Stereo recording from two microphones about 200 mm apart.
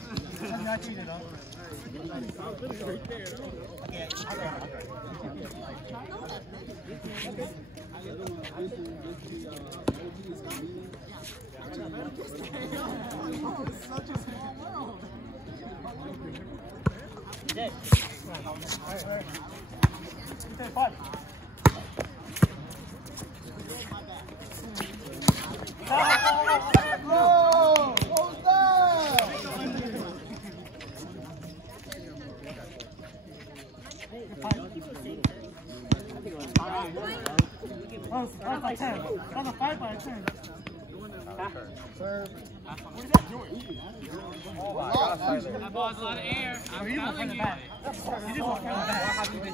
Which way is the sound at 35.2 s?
35° right (ahead or behind).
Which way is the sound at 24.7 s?
15° left (ahead or behind).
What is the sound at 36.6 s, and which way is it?
Speech, 10° left (ahead or behind).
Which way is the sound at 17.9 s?
10° left (ahead or behind).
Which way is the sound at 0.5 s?
15° left (ahead or behind).